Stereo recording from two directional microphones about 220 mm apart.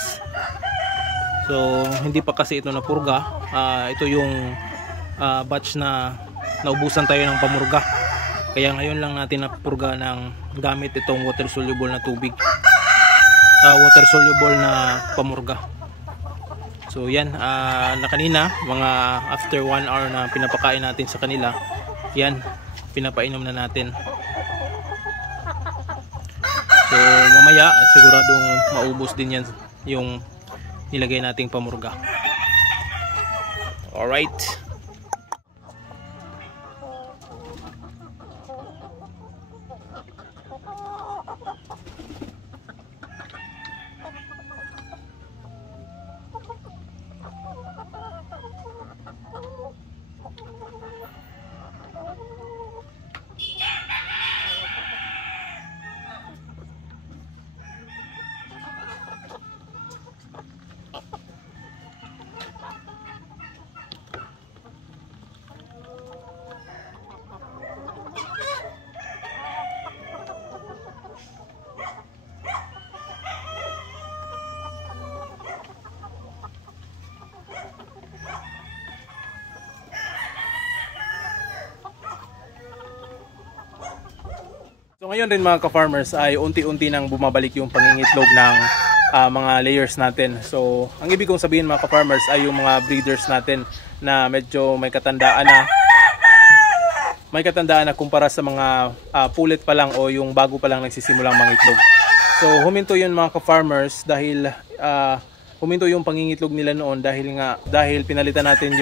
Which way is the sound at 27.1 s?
40° right (ahead or behind).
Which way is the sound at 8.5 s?
5° right (ahead or behind).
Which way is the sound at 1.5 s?
10° right (ahead or behind).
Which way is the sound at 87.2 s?
10° left (ahead or behind).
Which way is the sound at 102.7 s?
10° left (ahead or behind).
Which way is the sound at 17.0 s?
5° right (ahead or behind).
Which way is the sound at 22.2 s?
10° right (ahead or behind).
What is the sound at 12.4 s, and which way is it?
Chicken, 20° left (ahead or behind).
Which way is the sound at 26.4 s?
20° left (ahead or behind).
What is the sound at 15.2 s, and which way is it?
Speech, 5° right (ahead or behind).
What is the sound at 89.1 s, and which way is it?
Speech, 15° left (ahead or behind).